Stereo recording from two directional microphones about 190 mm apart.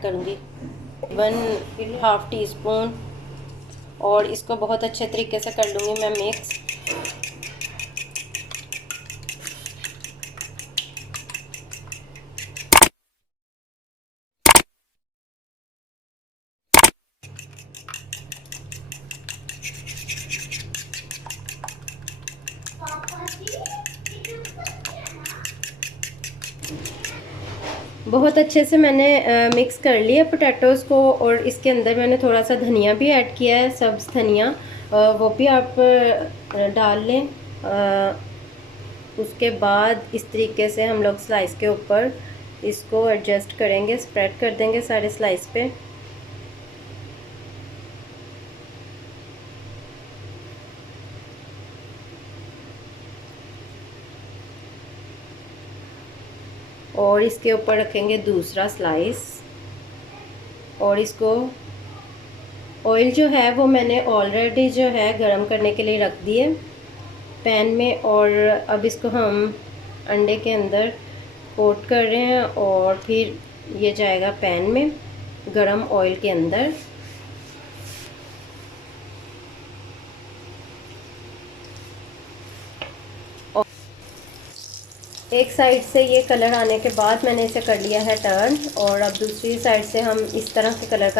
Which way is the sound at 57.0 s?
20° left (ahead or behind).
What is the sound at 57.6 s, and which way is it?
Speech, 35° left (ahead or behind).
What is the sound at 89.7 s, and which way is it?
Speech, 15° left (ahead or behind).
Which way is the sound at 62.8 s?
25° left (ahead or behind).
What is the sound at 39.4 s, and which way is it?
A woman's voice, 20° left (ahead or behind).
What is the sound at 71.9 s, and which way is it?
Speech, 25° left (ahead or behind).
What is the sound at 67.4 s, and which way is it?
Speech, 30° left (ahead or behind).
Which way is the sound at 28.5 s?
25° left (ahead or behind).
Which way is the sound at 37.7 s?
20° left (ahead or behind).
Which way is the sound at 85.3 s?
15° left (ahead or behind).